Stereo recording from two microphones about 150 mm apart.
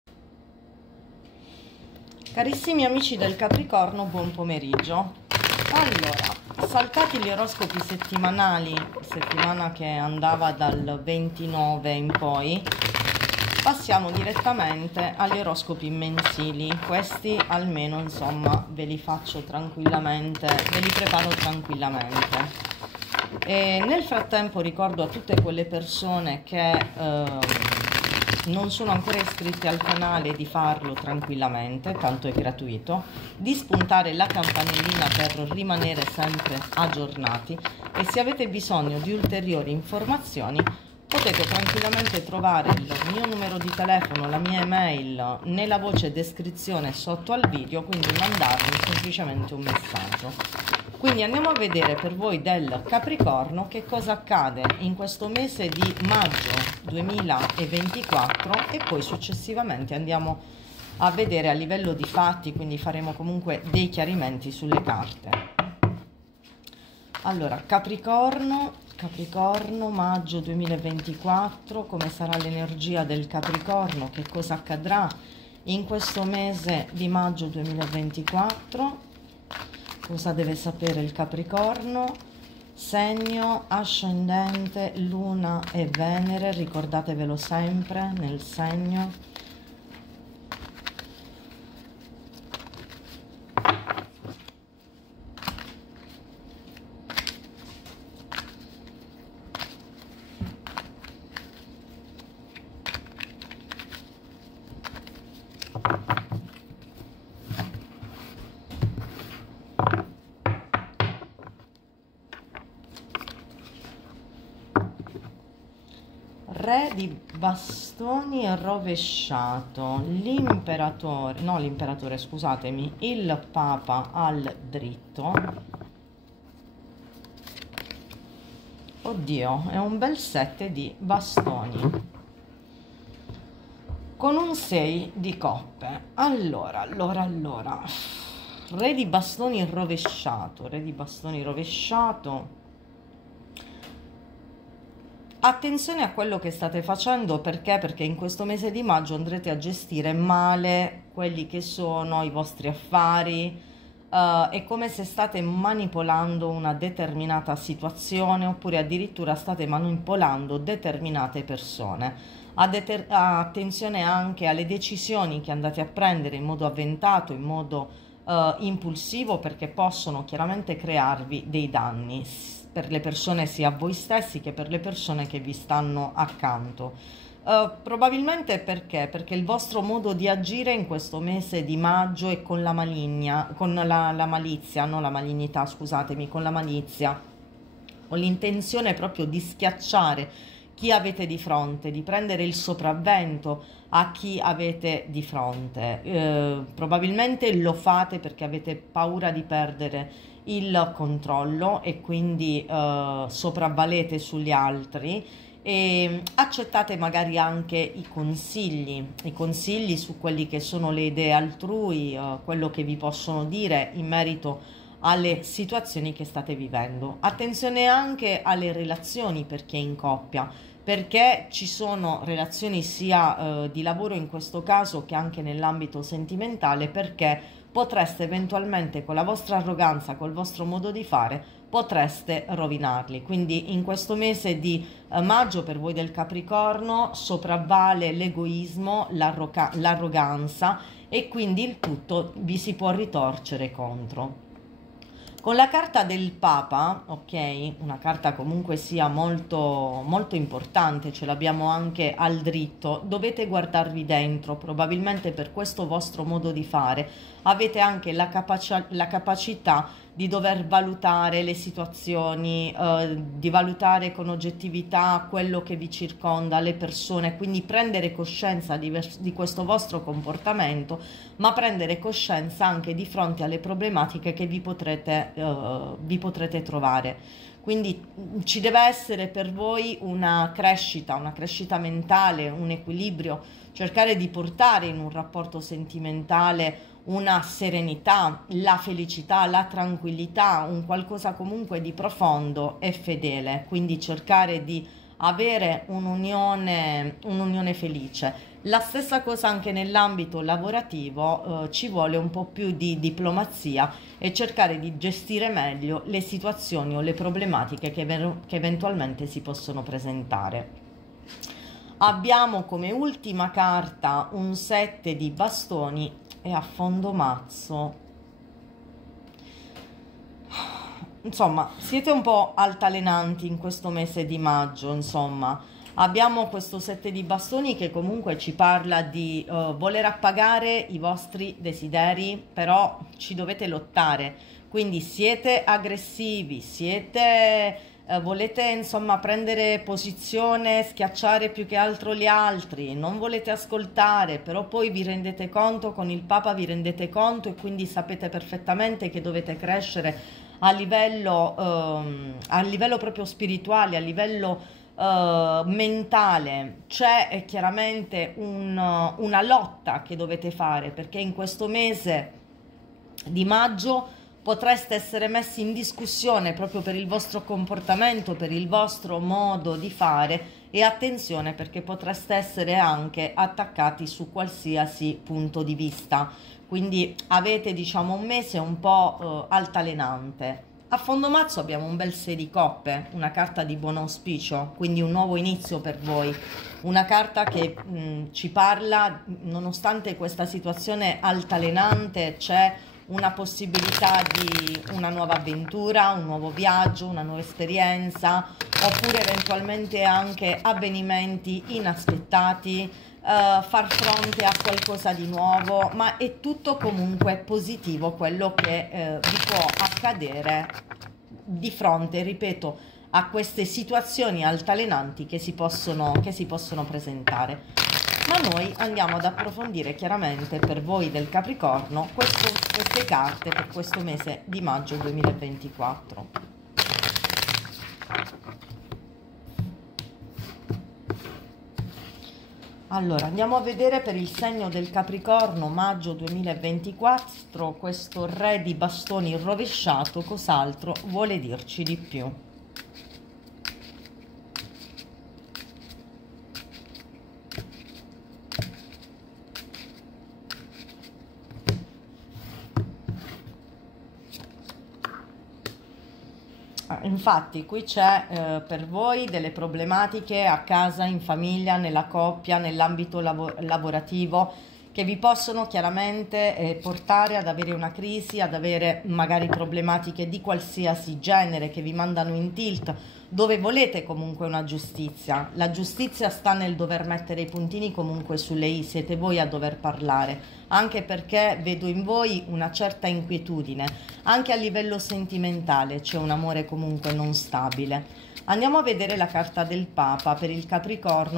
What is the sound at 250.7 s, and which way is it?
Speech, 40° right (ahead or behind).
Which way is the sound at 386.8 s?
40° right (ahead or behind).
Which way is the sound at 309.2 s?
35° left (ahead or behind).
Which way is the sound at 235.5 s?
35° left (ahead or behind).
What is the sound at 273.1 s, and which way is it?
Speech, 40° right (ahead or behind).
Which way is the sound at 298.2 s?
45° right (ahead or behind).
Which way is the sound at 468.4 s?
40° right (ahead or behind).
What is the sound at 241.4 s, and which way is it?
Speech, 35° left (ahead or behind).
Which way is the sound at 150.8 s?
40° right (ahead or behind).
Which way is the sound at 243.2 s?
45° right (ahead or behind).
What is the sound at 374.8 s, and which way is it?
Speech, 40° right (ahead or behind).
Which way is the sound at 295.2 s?
45° right (ahead or behind).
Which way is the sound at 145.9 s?
40° right (ahead or behind).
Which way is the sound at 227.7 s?
40° right (ahead or behind).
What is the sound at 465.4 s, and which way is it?
Speech, 40° right (ahead or behind).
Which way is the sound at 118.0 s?
35° right (ahead or behind).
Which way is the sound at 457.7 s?
40° right (ahead or behind).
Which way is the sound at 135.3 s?
40° right (ahead or behind).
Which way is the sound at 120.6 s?
35° right (ahead or behind).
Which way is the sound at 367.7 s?
45° right (ahead or behind).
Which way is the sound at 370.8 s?
40° right (ahead or behind).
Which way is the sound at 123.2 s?
40° right (ahead or behind).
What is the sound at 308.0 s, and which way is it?
A woman's voice, 45° right (ahead or behind).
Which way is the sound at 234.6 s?
40° right (ahead or behind).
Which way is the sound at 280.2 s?
45° right (ahead or behind).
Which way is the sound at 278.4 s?
45° right (ahead or behind).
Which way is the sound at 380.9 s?
45° right (ahead or behind).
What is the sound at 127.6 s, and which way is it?
Scissors, 30° left (ahead or behind).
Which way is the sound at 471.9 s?
45° right (ahead or behind).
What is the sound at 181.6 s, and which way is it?
A woman's voice, 40° right (ahead or behind).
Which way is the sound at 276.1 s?
40° left (ahead or behind).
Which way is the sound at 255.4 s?
45° right (ahead or behind).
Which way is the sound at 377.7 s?
45° right (ahead or behind).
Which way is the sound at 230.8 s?
35° left (ahead or behind).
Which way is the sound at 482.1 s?
45° right (ahead or behind).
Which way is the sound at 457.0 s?
35° right (ahead or behind).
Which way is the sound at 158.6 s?
35° left (ahead or behind).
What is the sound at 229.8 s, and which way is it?
Speech, 45° right (ahead or behind).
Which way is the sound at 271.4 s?
45° right (ahead or behind).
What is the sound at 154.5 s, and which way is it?
A woman's voice, 40° right (ahead or behind).